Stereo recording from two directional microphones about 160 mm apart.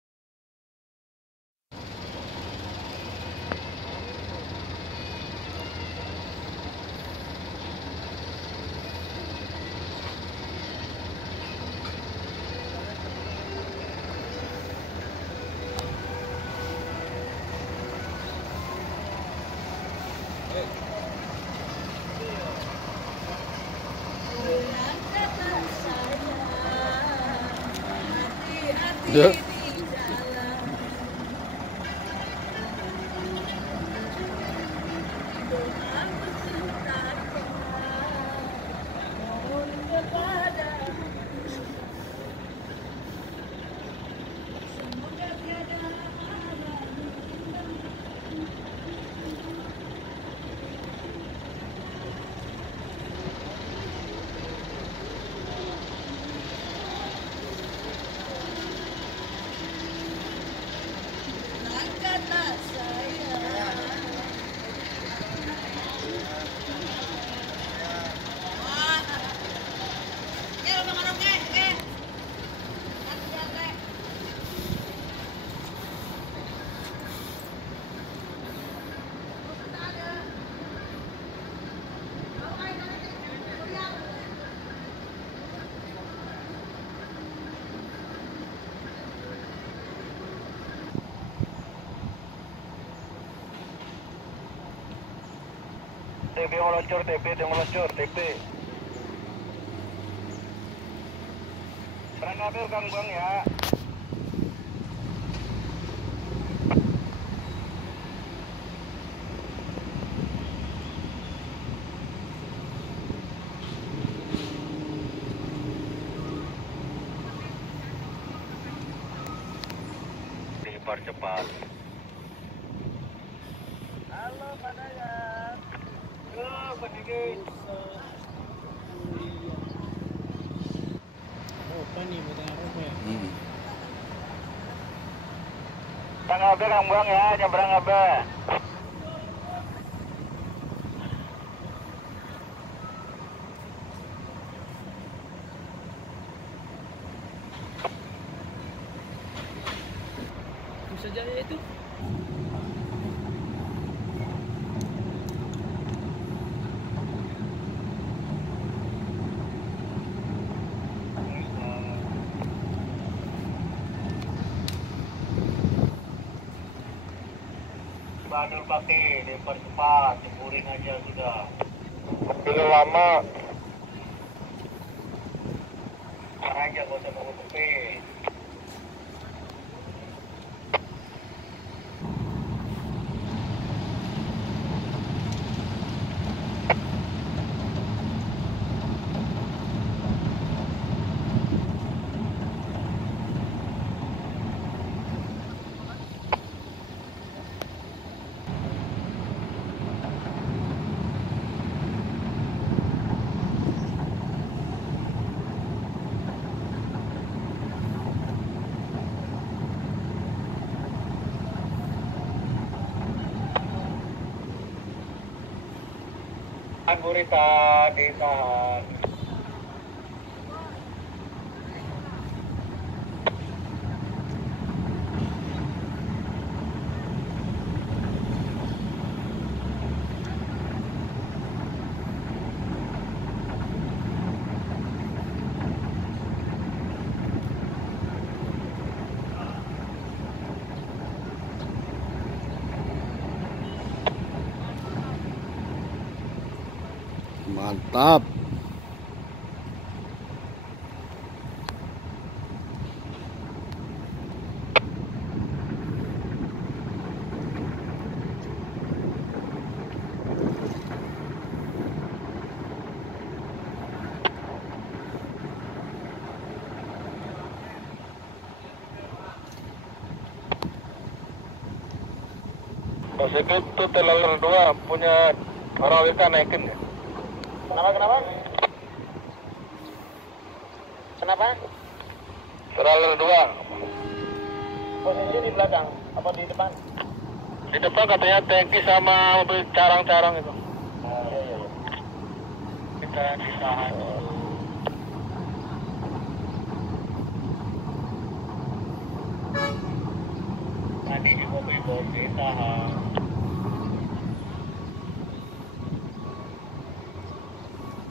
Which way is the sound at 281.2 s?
30° right (ahead or behind).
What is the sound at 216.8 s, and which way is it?
Speech, 30° right (ahead or behind).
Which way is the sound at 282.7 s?
25° right (ahead or behind).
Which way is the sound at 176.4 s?
20° right (ahead or behind).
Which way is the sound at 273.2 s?
25° right (ahead or behind).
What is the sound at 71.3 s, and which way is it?
Vehicle, 35° right (ahead or behind).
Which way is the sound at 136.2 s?
15° right (ahead or behind).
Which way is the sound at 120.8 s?
10° right (ahead or behind).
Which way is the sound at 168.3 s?
20° right (ahead or behind).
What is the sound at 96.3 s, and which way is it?
Speech, 40° right (ahead or behind).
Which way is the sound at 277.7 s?
30° right (ahead or behind).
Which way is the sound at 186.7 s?
25° right (ahead or behind).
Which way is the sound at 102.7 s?
10° right (ahead or behind).